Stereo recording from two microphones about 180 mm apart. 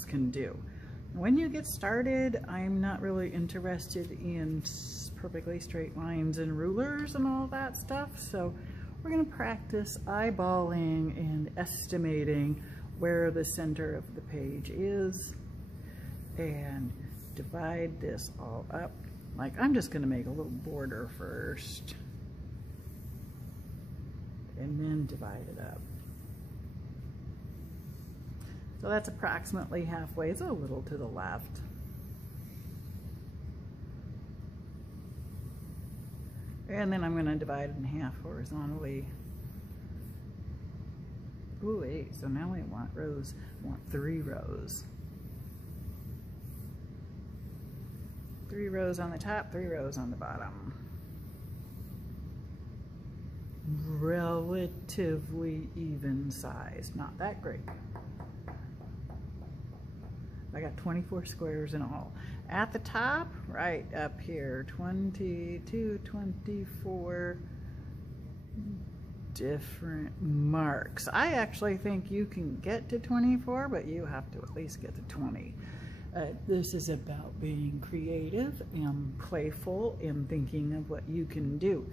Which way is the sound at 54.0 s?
Centre (ahead or behind).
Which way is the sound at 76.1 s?
30° right (ahead or behind).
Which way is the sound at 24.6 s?
25° right (ahead or behind).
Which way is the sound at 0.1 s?
5° right (ahead or behind).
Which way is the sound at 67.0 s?
Centre (ahead or behind).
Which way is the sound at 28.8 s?
15° right (ahead or behind).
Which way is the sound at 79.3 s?
5° right (ahead or behind).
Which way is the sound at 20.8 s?
Centre (ahead or behind).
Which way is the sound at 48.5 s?
Centre (ahead or behind).